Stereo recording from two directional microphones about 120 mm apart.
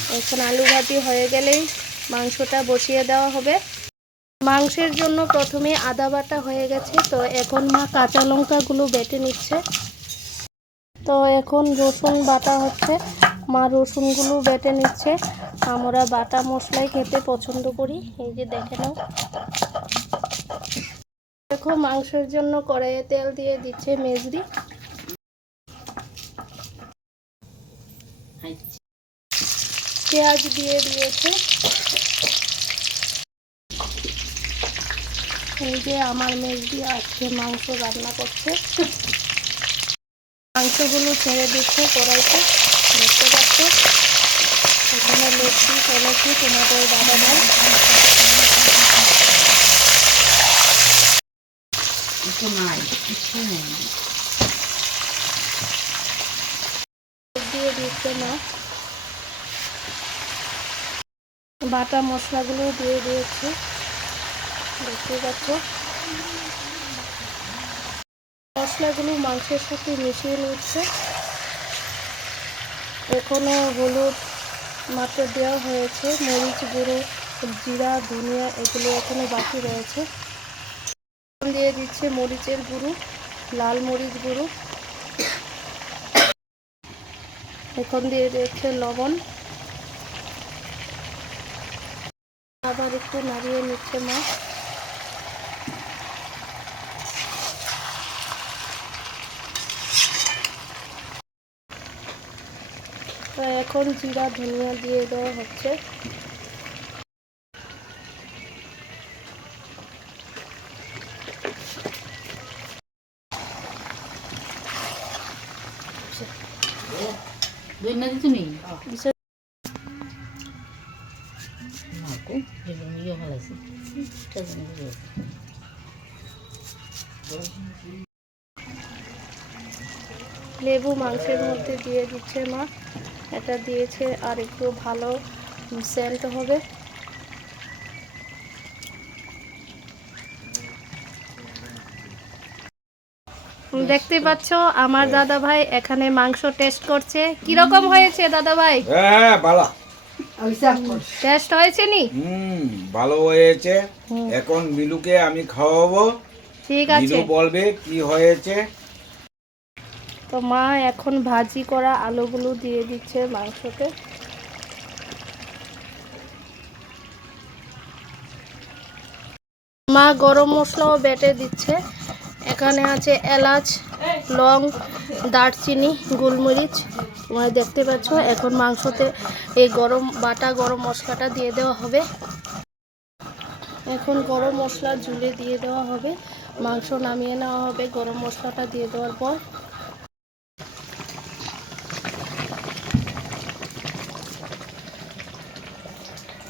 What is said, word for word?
এখন আলু ভাজি হয়ে গেলেই মাংসটা বসিয়ে দেওয়া হবে। মাংসের জন্য প্রথমে আদা বাটা হয়ে গেছে, তো এখন মা কাঁচা লঙ্কাগুলো বেটে নিচ্ছে। তো এখন রসুন বাটা হচ্ছে, মা রসুনগুলো বেটে নিচ্ছে। আমরা বাটা মশলাই খেতে পছন্দ করি, এই যে দেখে নাও। দেখো মাংসের জন্য কড়াইয়ে তেল দিয়ে দিচ্ছে মেজরি। পেঁয়াজ দিয়ে দিয়েছে। এই যে আমার মেজদি আজকে মাংস রান্না করছে। মাংসগুলো ছেড়ে দিচ্ছে কড়াইতে, দেখতে পাচ্ছ। এখানে লস্যি চলেছে, টমেটোর বাটা ডাল। দিয়ে দিচ্ছে না, বাটা মশলাগুলো দিয়ে দিয়েছে, দেখতে পাচ্ছ। মশলাগুলো মাংসের সাথে মিশিয়ে নিচ্ছে। এখনো হলুদ মাত্র দেওয়া হয়েছে, মরিচ গুঁড়ো, জিরা, ধনিয়া এগুলো এখনো বাকি রয়েছে। দিয়ে দিচ্ছে মরিচের গুঁড়ো, লাল মরিচ গুঁড়ো। এখন দিয়ে দিচ্ছে লবণ। আবার একটু নাড়িয়ে নিচ্ছে মা। তো এখন জিরা ধনিয়া দিয়ে দেওয়া হচ্ছে। লেবু মাংসের মধ্যে দিয়ে দিচ্ছে মা, এটা দিয়েছে আর একটু ভালো সেন্ট হবে। দেখতে পাচ্ছ আমার দাদা ভাই এখানে মাংস টেস্ট করছে। কি রকম হয়েছে দাদা ভাই? হ্যাঁ ভালো টেস্ট হয়েছে নি? হুম ভালো হয়েছে। এখন মিলুকে আমি খাওয়াবো, ঠিক আছে? মিলু বলবে কি হয়েছে। তো মা এখন ভাজি করা আলুগুলো দিয়ে দিচ্ছে মাংসতে। মা গরম মশলাও বেটে দিচ্ছে। এখানে আছে এলাচ, লং, দারচিনি, গোলমরিচ, তোমরা দেখতে পাচ্ছ। এখন মাংসতে এই গরম বাটা গরম মশলাটা দিয়ে দেওয়া হবে। এখন গরম মশলা ঝুলে দিয়ে দেওয়া হবে। মাংস নামিয়ে নেওয়া হবে গরম মশলাটা দিয়ে দেওয়ার পর।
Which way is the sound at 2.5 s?
25° right (ahead or behind).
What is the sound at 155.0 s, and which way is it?
Speech, 15° left (ahead or behind).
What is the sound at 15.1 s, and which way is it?
Speech, 20° right (ahead or behind).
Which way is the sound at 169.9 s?
25° left (ahead or behind).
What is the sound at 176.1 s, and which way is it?
Speech, 30° left (ahead or behind).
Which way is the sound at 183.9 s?
50° right (ahead or behind).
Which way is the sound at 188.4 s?
50° right (ahead or behind).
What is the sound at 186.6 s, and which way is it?
Speech, 35° right (ahead or behind).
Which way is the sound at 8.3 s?
45° left (ahead or behind).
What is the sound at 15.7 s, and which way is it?
Speech, 20° left (ahead or behind).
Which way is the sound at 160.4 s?
15° right (ahead or behind).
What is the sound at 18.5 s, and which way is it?
Whispering, centre (ahead or behind).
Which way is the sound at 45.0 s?
15° left (ahead or behind).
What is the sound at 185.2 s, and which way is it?
Music, 60° right (ahead or behind).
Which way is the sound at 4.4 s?
Centre (ahead or behind).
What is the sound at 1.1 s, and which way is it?
Speech, 25° right (ahead or behind).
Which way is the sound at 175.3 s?
10° left (ahead or behind).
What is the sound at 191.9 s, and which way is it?
Boiling, 10° left (ahead or behind).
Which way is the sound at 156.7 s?
20° right (ahead or behind).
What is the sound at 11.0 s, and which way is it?
Speech, 30° left (ahead or behind).